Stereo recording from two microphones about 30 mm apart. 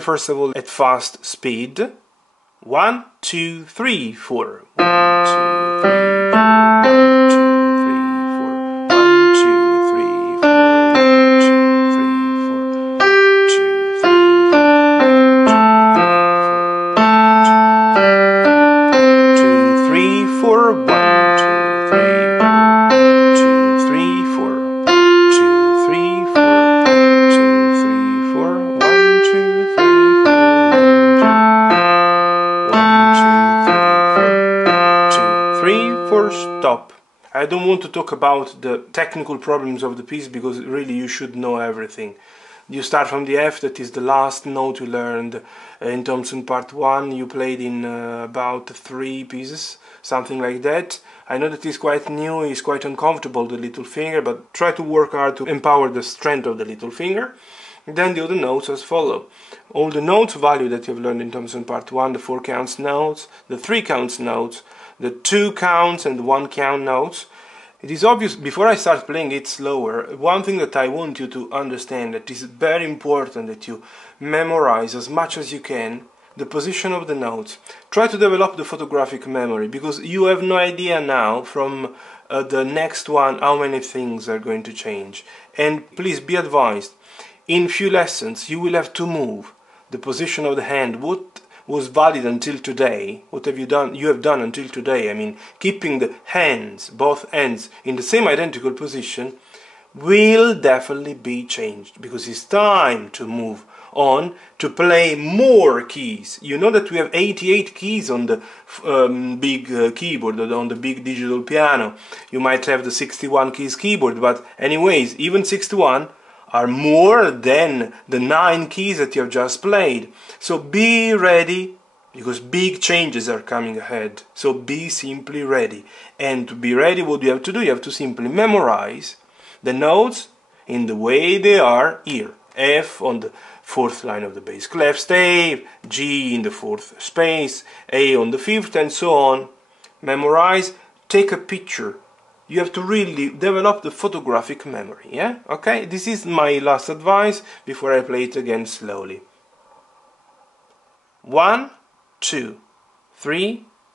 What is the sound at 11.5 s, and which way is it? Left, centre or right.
Music, centre.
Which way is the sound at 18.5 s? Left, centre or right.
Centre.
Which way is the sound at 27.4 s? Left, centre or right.
Centre.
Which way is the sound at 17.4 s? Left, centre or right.
Centre.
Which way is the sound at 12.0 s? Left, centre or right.
Centre.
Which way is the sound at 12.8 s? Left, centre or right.
Centre.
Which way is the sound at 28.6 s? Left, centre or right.
Centre.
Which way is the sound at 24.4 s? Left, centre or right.
Centre.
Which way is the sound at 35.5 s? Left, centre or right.
Centre.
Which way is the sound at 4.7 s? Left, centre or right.
Centre.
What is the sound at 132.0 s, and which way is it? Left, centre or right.
Speech, centre.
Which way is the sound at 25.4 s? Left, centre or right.
Centre.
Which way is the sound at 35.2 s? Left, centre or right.
Centre.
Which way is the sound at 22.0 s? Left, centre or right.
Centre.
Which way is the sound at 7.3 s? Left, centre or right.
Centre.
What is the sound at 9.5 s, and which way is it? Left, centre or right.
Music, centre.